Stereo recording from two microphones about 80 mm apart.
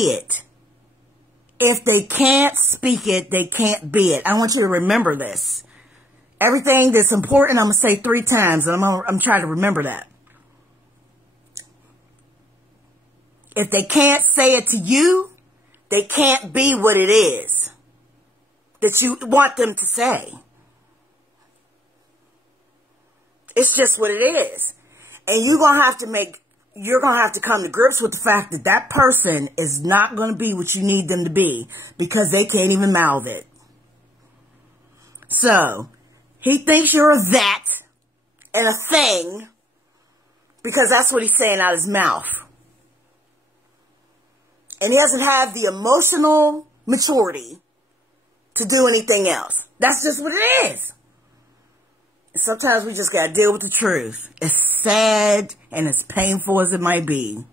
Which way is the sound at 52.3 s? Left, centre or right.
Right.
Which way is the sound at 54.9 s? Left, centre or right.
Centre.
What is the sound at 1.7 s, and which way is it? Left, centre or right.
A woman's voice, right.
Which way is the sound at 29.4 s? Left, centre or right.
Right.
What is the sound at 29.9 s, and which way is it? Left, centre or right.
A woman's voice, right.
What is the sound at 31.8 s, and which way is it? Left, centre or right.
A woman's voice, right.